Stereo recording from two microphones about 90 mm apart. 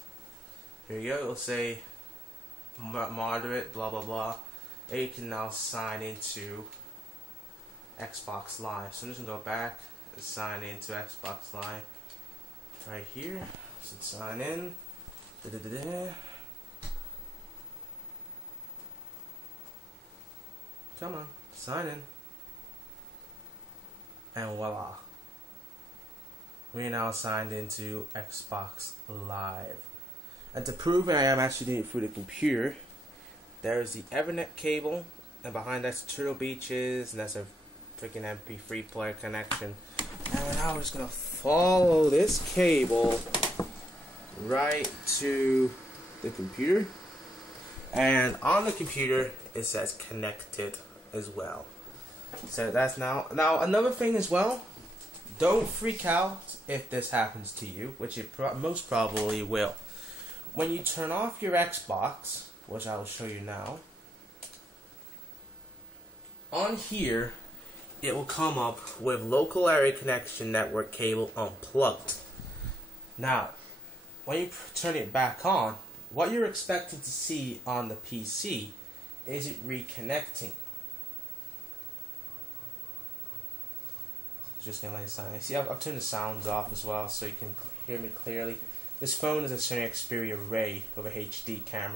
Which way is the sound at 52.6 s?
15° left (ahead or behind).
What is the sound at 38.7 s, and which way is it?
Speech, 10° left (ahead or behind).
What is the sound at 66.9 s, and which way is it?
Speech, 20° left (ahead or behind).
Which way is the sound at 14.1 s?
20° right (ahead or behind).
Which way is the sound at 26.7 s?
40° right (ahead or behind).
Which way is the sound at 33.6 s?
5° left (ahead or behind).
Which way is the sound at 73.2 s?
10° left (ahead or behind).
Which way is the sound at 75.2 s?
5° right (ahead or behind).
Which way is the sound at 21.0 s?
40° right (ahead or behind).